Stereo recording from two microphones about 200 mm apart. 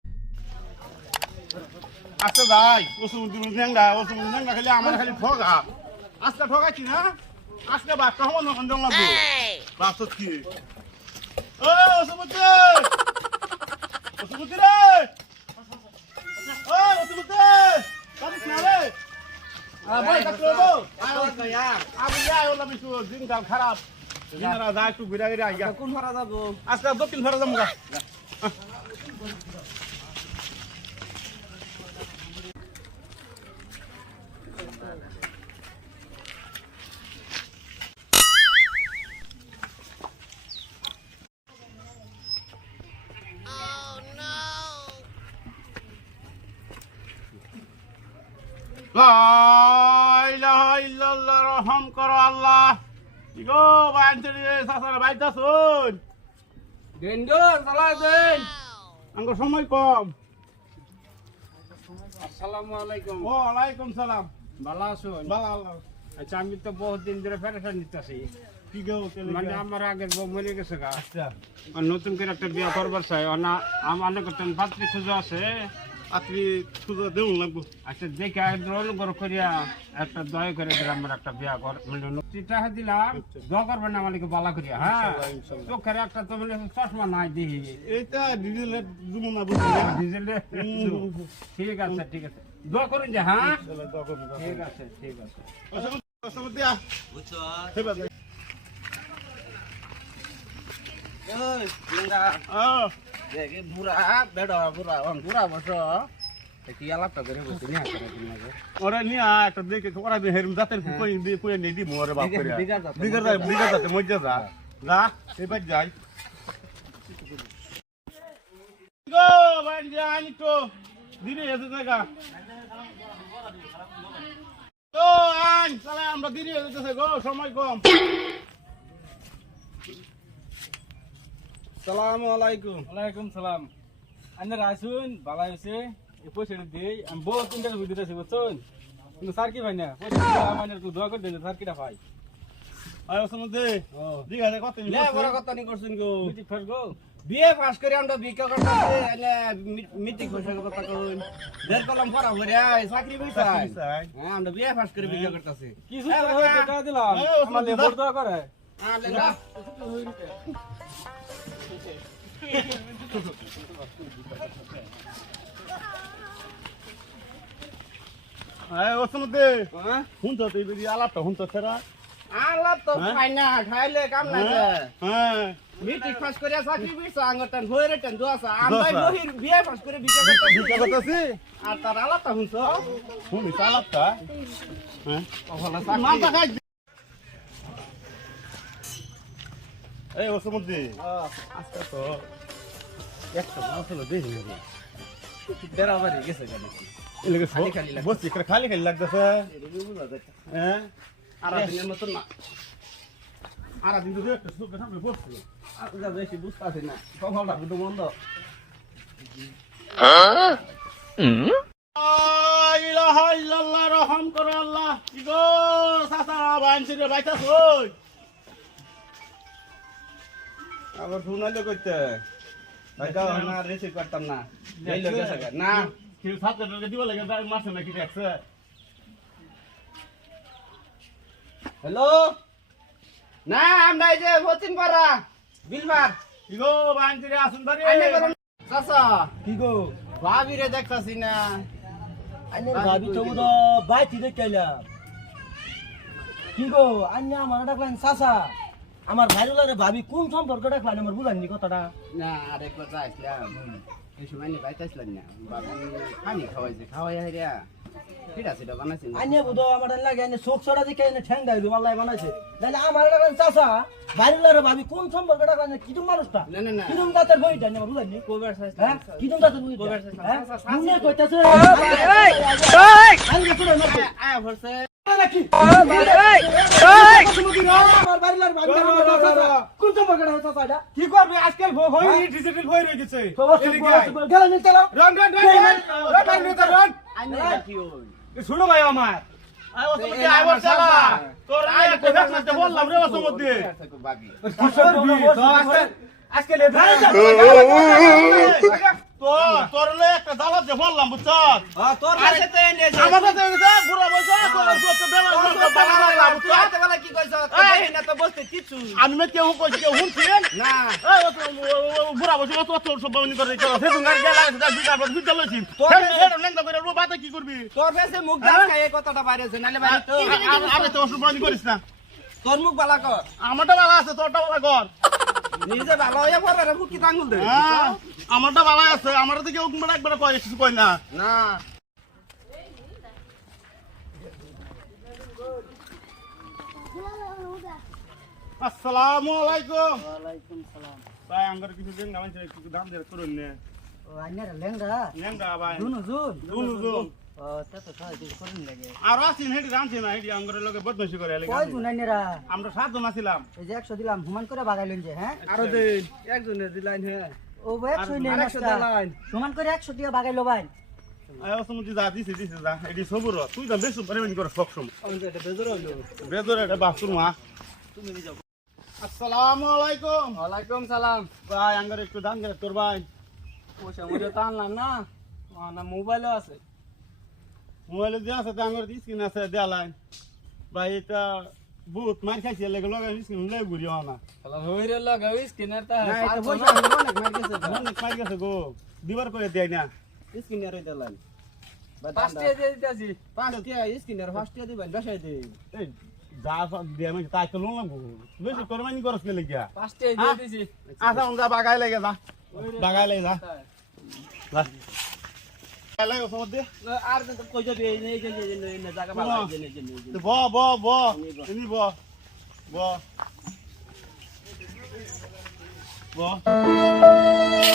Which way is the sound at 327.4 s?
10° left (ahead or behind).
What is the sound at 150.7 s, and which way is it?
Speech, centre (ahead or behind).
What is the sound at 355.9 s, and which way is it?
Speech, 45° left (ahead or behind).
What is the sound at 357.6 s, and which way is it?
A man's voice, 10° right (ahead or behind).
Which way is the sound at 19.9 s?
20° left (ahead or behind).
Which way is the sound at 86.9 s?
45° left (ahead or behind).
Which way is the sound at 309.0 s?
10° left (ahead or behind).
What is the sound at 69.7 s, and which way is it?
Speech, 40° left (ahead or behind).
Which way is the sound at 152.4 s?
40° left (ahead or behind).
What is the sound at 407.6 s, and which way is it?
A man's voice, 20° left (ahead or behind).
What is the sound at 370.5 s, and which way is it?
Speech, 20° left (ahead or behind).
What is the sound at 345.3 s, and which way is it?
Speech, 40° left (ahead or behind).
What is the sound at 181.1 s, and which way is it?
Speech, 10° left (ahead or behind).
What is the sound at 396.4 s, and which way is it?
A man's voice, 30° left (ahead or behind).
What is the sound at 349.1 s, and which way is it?
A man's voice, 40° left (ahead or behind).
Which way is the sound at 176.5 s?
25° left (ahead or behind).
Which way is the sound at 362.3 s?
20° left (ahead or behind).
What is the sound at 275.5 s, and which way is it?
Speech, centre (ahead or behind).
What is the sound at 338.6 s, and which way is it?
A man's voice, 30° left (ahead or behind).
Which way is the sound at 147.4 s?
40° left (ahead or behind).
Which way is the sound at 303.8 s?
Centre (ahead or behind).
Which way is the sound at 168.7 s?
15° left (ahead or behind).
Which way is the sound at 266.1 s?
45° left (ahead or behind).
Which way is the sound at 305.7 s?
20° left (ahead or behind).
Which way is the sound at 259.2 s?
30° left (ahead or behind).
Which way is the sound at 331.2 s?
25° left (ahead or behind).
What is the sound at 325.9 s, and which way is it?
A man's voice, 25° left (ahead or behind).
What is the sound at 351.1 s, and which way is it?
Speech, 30° left (ahead or behind).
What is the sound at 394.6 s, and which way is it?
A man's voice, 35° left (ahead or behind).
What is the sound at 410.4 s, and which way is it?
Speech, 5° left (ahead or behind).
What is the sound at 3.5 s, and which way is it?
A man's voice, 20° left (ahead or behind).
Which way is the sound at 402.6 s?
40° left (ahead or behind).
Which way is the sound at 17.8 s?
Centre (ahead or behind).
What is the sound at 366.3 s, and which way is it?
Speech, centre (ahead or behind).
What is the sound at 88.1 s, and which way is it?
Speech, 30° left (ahead or behind).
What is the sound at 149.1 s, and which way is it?
A man's voice, 50° left (ahead or behind).